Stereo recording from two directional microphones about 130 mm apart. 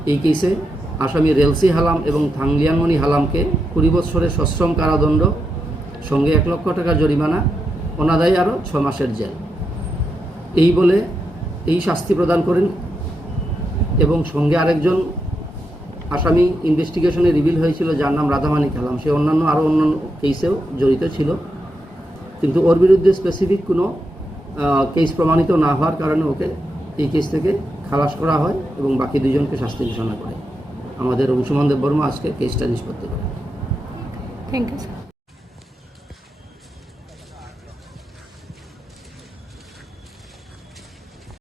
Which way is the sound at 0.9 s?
15° right (ahead or behind).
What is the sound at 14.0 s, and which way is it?
A man's voice, 10° right (ahead or behind).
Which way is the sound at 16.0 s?
15° right (ahead or behind).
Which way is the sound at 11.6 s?
10° right (ahead or behind).